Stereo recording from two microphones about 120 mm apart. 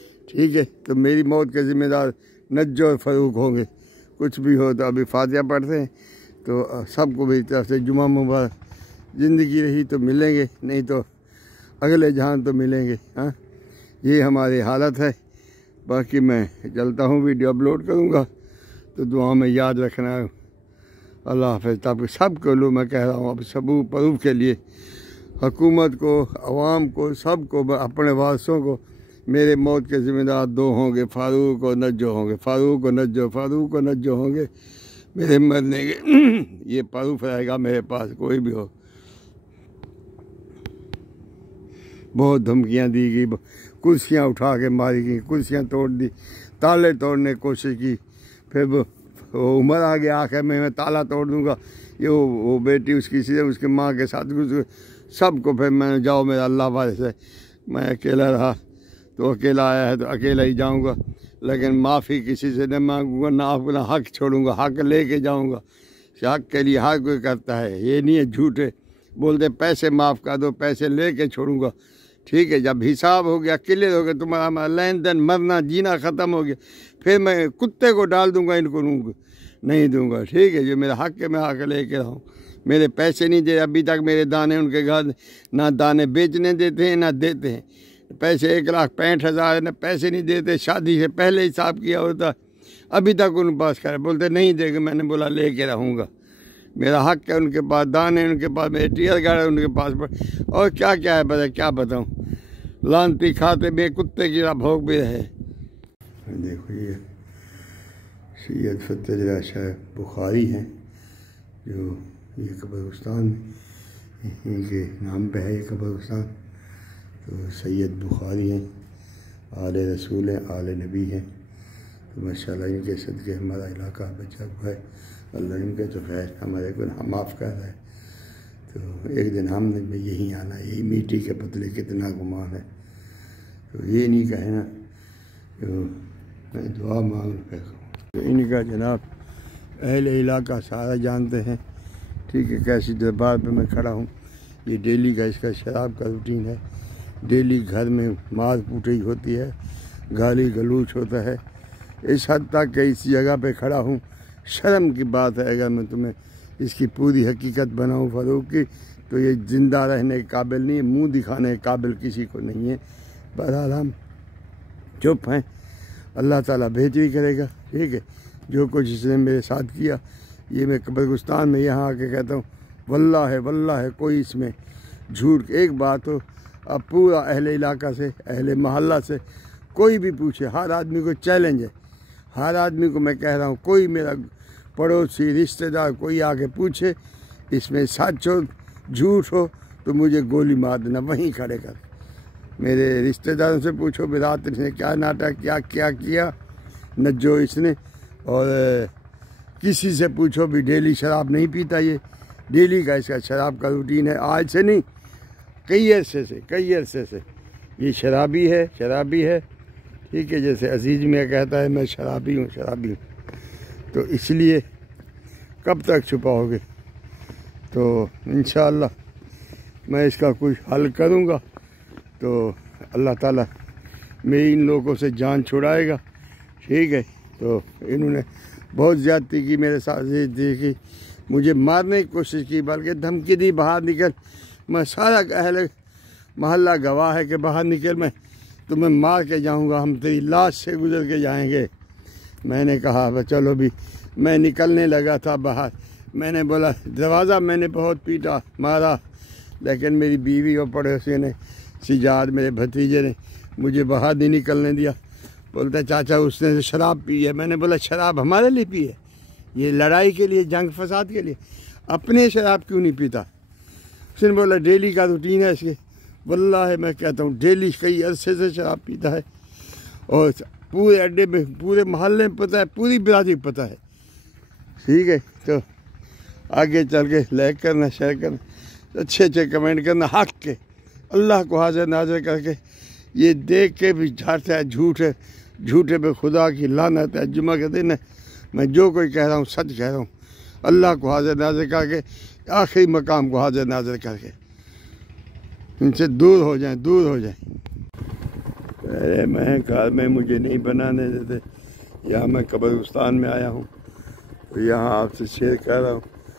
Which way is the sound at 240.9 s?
55° left (ahead or behind).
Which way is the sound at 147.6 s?
35° left (ahead or behind).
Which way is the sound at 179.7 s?
25° left (ahead or behind).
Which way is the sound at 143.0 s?
20° left (ahead or behind).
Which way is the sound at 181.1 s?
50° left (ahead or behind).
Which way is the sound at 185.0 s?
50° left (ahead or behind).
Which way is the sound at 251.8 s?
60° left (ahead or behind).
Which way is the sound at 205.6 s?
Centre (ahead or behind).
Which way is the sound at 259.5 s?
60° left (ahead or behind).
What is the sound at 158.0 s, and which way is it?
Speech, 45° left (ahead or behind).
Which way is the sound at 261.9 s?
65° left (ahead or behind).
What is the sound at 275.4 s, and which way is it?
Speech, centre (ahead or behind).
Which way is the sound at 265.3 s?
80° left.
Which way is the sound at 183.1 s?
50° left (ahead or behind).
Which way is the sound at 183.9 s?
45° left (ahead or behind).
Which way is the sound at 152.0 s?
45° left (ahead or behind).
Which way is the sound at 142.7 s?
45° left (ahead or behind).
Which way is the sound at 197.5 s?
45° left (ahead or behind).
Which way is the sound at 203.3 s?
20° left (ahead or behind).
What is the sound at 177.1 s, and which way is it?
Speech, 45° left (ahead or behind).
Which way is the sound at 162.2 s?
30° left (ahead or behind).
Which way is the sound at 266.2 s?
75° left (ahead or behind).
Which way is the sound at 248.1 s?
50° left (ahead or behind).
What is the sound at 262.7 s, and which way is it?
A man's voice, 50° left (ahead or behind).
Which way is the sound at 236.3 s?
45° left (ahead or behind).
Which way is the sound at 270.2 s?
90° left.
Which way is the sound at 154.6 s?
25° left (ahead or behind).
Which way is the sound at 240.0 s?
70° left (ahead or behind).